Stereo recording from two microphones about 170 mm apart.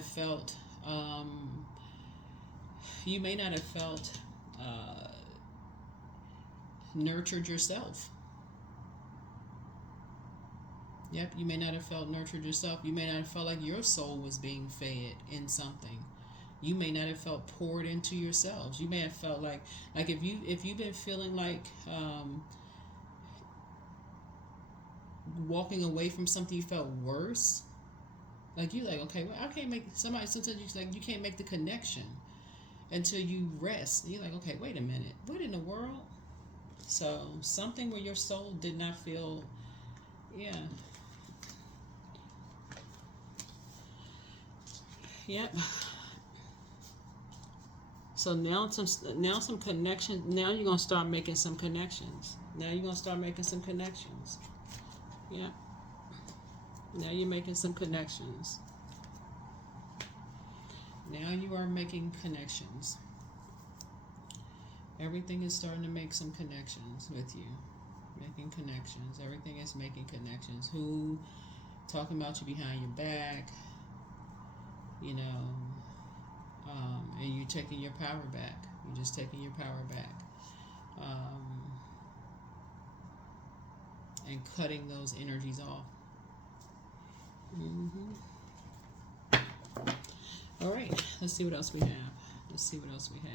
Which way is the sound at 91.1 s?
40° left (ahead or behind).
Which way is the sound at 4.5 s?
40° left (ahead or behind).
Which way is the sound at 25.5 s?
50° left (ahead or behind).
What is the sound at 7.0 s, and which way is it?
Speech, 45° left (ahead or behind).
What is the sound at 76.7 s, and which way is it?
Speech, 45° left (ahead or behind).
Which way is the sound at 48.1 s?
35° left (ahead or behind).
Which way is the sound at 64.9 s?
40° left (ahead or behind).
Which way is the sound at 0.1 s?
45° left (ahead or behind).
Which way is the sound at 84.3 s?
45° left (ahead or behind).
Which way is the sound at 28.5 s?
50° left (ahead or behind).